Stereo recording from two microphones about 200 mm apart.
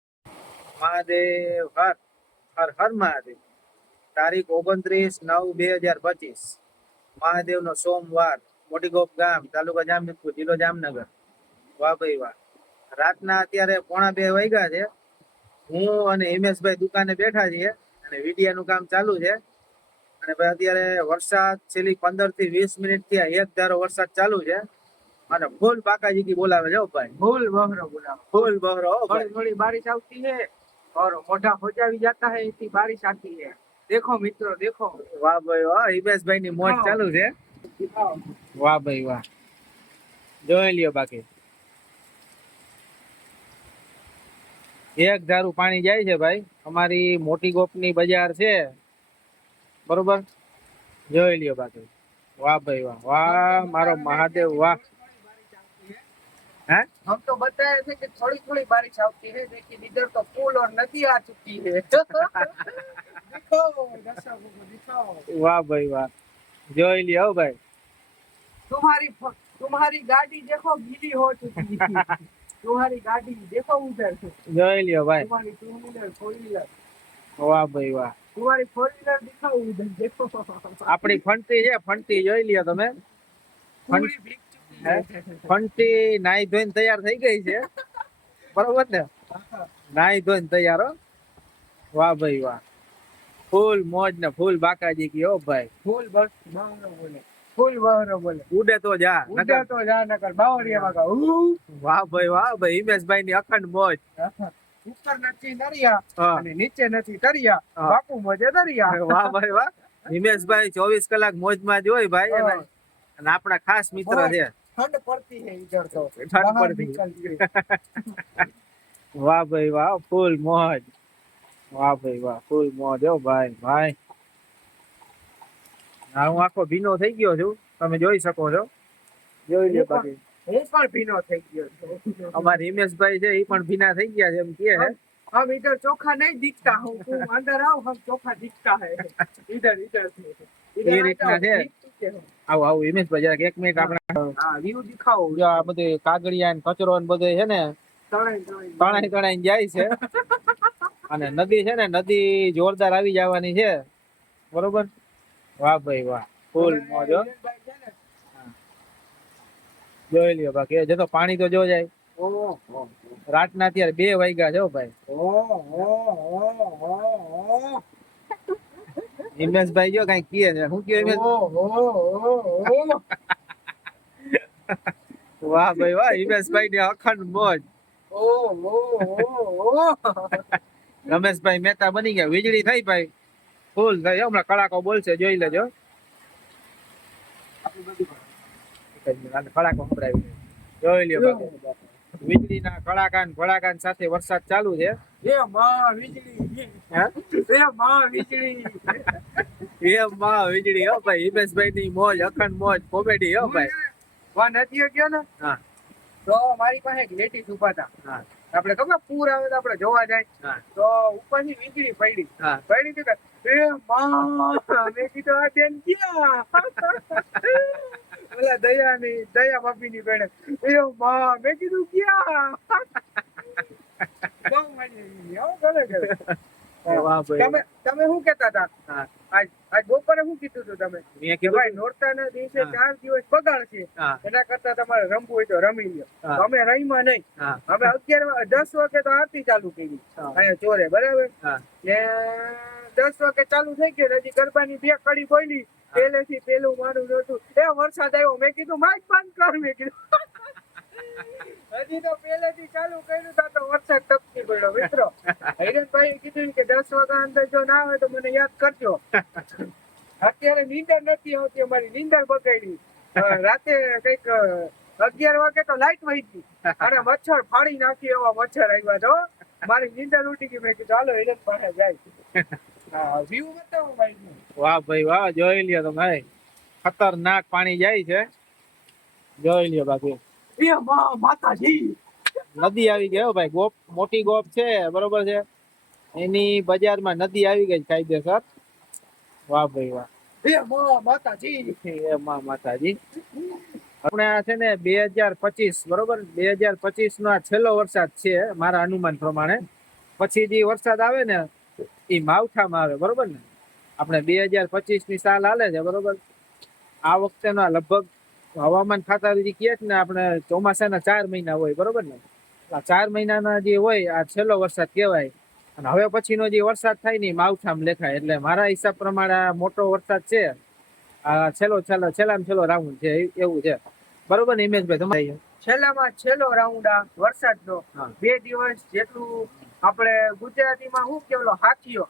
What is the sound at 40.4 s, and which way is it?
Speech, 10° left (ahead or behind).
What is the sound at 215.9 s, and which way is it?
Speech, 30° left (ahead or behind).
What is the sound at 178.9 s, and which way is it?
Speech, 5° left (ahead or behind).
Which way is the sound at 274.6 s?
Centre (ahead or behind).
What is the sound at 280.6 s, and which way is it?
Speech, 20° left (ahead or behind).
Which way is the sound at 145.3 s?
5° right (ahead or behind).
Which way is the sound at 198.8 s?
10° left (ahead or behind).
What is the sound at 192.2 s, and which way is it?
Speech, 5° left (ahead or behind).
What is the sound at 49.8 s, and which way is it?
Speech, 10° left (ahead or behind).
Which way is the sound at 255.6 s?
30° left (ahead or behind).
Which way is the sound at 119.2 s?
5° left (ahead or behind).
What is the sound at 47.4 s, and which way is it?
Speech, 5° left (ahead or behind).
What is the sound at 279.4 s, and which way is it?
Speech, 5° right (ahead or behind).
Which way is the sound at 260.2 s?
30° left (ahead or behind).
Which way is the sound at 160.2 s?
10° left (ahead or behind).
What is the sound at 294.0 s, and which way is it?
Speech, 5° left (ahead or behind).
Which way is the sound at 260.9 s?
30° left (ahead or behind).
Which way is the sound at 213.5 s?
10° left (ahead or behind).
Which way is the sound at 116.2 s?
10° left (ahead or behind).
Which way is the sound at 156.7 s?
40° left (ahead or behind).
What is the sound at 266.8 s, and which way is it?
Speech, 25° left (ahead or behind).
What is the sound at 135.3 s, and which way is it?
Speech, 15° left (ahead or behind).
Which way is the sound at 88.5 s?
Centre (ahead or behind).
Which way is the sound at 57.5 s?
20° left (ahead or behind).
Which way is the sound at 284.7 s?
Centre (ahead or behind).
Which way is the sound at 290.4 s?
45° left (ahead or behind).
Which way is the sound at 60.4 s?
20° left (ahead or behind).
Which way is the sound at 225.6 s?
25° left (ahead or behind).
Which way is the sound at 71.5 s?
Centre (ahead or behind).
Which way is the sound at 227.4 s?
35° right (ahead or behind).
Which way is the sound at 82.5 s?
20° left (ahead or behind).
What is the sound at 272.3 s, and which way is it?
Speech, 10° left (ahead or behind).